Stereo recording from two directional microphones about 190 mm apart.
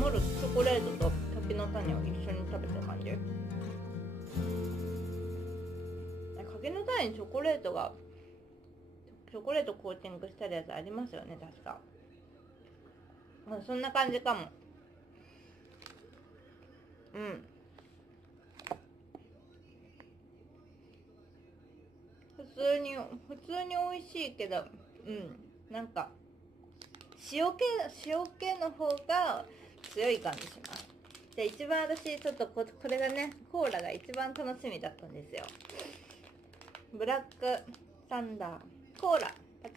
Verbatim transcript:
モルチョコレートと柿の種を一緒に食べた感じ。柿の種にチョコレートがチョコレートコーティングしたやつありますよね、確か。そんな感じかも。うん。普通に普通に美味しいけど、うん、なんか塩気塩気の方が強い感じします。で、一番私ちょっと こ, これがね、コーラが一番楽しみだったんですよ。ブラックサンダーコーラ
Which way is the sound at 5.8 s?
15° right (ahead or behind).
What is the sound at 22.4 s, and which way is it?
Speech, centre (ahead or behind).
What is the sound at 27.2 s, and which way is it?
A woman's voice, centre (ahead or behind).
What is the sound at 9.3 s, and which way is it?
A woman's voice, centre (ahead or behind).